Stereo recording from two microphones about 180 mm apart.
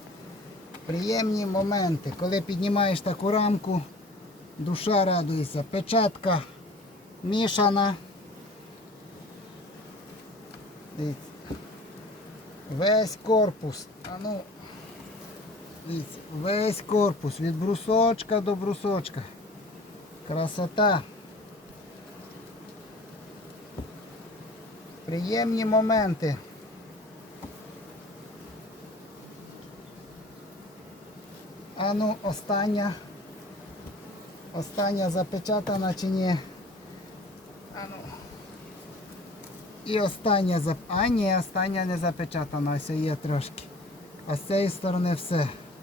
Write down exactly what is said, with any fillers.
Приємні моменти, коли піднімаєш таку рамку, душа радується. Печатка мішана. Дивіться. Весь корпус. А ну, дивіться, весь корпус від брусочка до брусочка. Красота. Приємні моменти. А ну, остання. Остання запечатана чи ні? А ну. І остання зап... А ні, остання не запечатана, ось є трошки. А з цієї сторони все.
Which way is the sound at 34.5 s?
20° left (ahead or behind).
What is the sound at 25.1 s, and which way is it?
Speech, 20° left (ahead or behind).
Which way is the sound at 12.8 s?
20° left (ahead or behind).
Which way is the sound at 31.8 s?
25° left (ahead or behind).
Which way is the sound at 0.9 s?
20° left (ahead or behind).